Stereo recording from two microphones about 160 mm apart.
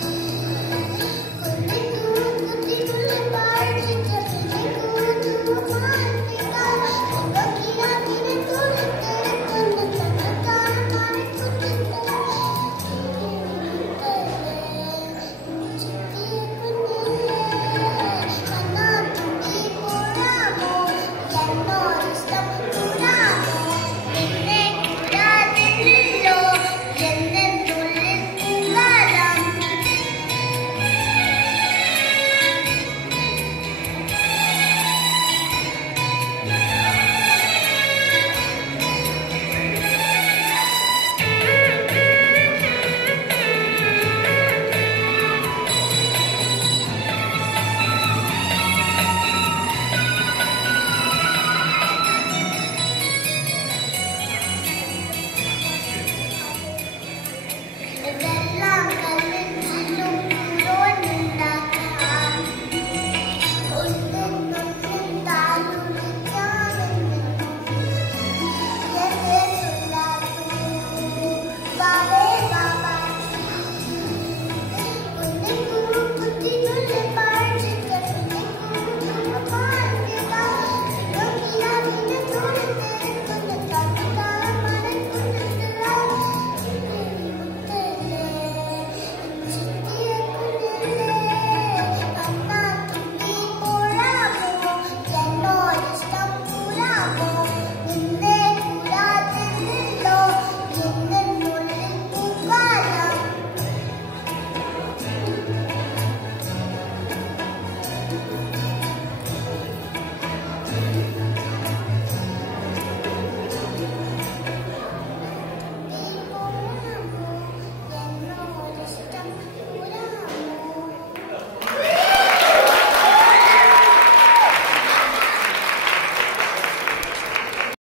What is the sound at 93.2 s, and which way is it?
Music, 15° left (ahead or behind).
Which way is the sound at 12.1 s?
20° left (ahead or behind).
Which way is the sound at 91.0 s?
15° left (ahead or behind).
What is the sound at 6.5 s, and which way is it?
Music, 20° left (ahead or behind).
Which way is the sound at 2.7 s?
20° left (ahead or behind).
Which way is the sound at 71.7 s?
15° left (ahead or behind).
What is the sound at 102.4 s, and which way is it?
Children playing, 15° left (ahead or behind).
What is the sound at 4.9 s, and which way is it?
Music, 20° left (ahead or behind).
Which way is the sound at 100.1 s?
15° left (ahead or behind).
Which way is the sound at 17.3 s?
20° left (ahead or behind).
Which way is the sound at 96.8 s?
15° left (ahead or behind).